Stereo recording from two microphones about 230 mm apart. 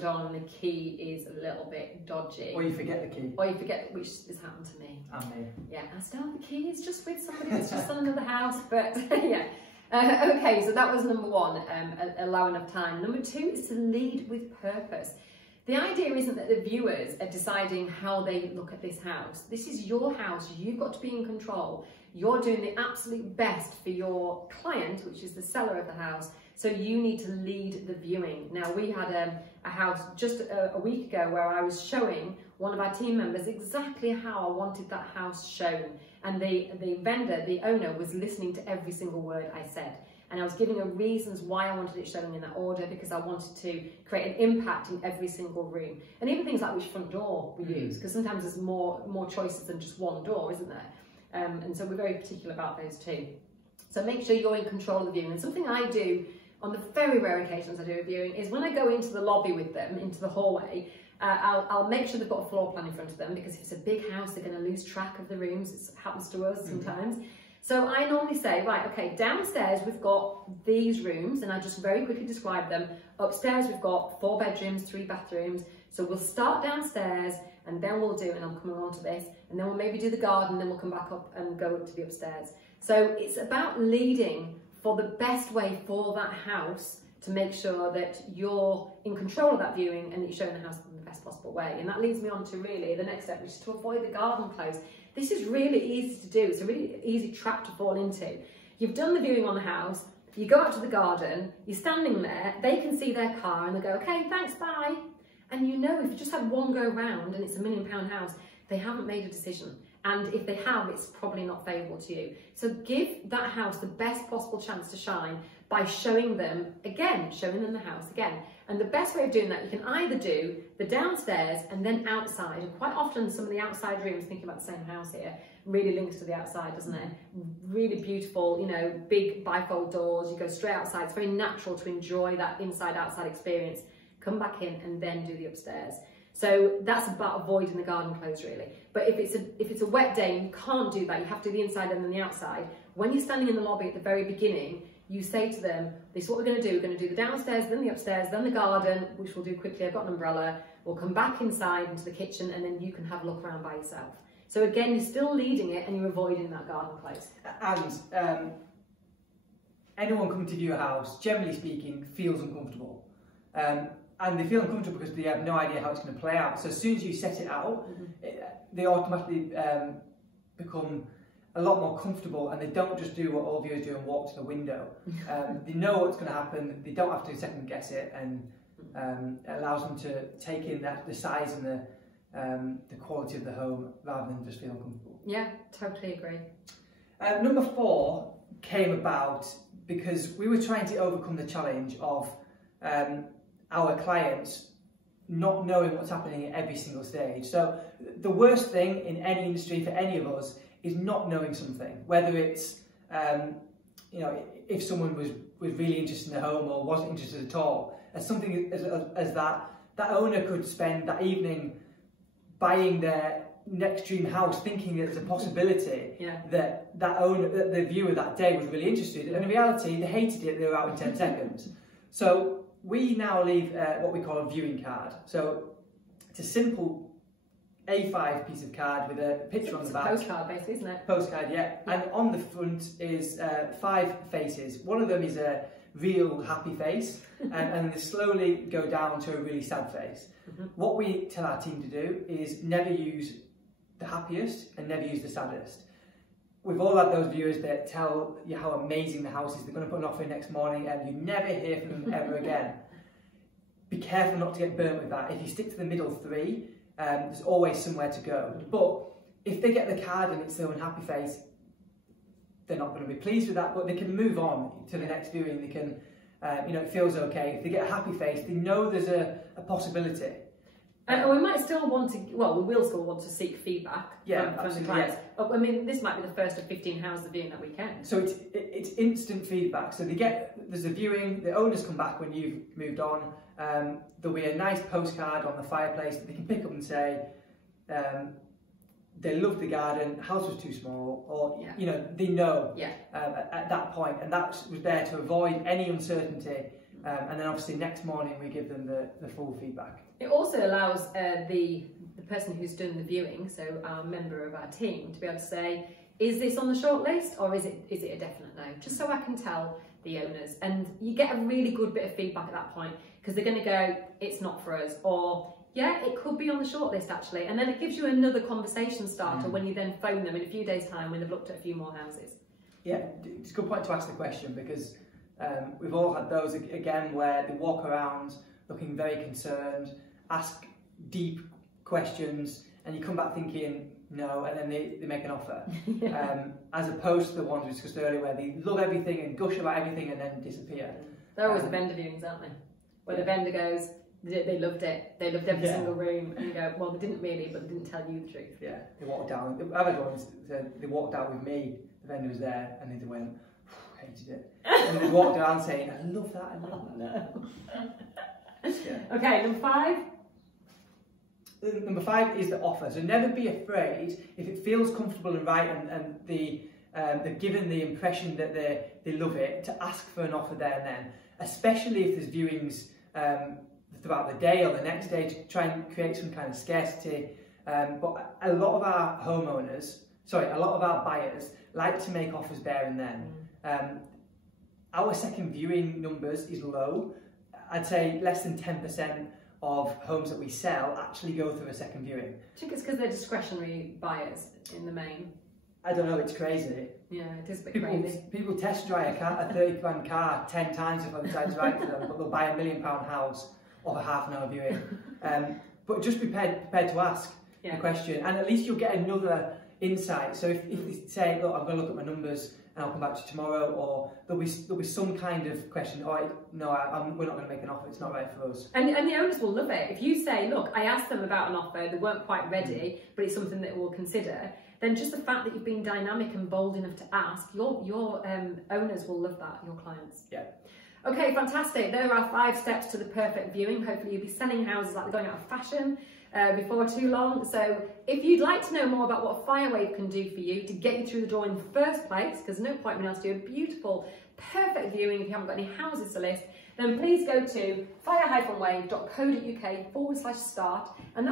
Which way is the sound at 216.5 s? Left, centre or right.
Centre.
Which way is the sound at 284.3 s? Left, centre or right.
Centre.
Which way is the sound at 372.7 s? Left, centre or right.
Centre.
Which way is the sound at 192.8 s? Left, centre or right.
Centre.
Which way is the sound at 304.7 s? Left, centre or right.
Centre.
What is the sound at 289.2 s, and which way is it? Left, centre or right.
Speech, centre.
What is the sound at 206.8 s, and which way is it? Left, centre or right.
Speech, centre.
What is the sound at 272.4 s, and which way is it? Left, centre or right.
A woman's voice, centre.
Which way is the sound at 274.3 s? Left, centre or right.
Centre.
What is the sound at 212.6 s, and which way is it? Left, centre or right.
Speech, centre.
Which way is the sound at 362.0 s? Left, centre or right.
Centre.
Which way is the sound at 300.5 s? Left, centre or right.
Centre.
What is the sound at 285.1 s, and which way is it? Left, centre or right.
Speech, centre.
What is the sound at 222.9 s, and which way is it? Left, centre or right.
A man's voice, centre.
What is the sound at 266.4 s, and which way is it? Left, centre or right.
A man's voice, centre.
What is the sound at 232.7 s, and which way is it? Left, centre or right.
A man's voice, centre.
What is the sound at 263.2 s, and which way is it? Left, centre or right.
A man's voice, centre.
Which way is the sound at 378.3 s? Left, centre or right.
Centre.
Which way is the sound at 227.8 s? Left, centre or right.
Centre.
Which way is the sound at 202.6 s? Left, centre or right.
Centre.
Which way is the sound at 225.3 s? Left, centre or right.
Centre.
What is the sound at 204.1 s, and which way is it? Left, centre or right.
A man's voice, centre.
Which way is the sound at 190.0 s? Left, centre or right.
Centre.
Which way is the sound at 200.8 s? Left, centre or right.
Centre.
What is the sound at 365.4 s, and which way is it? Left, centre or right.
A man's voice, centre.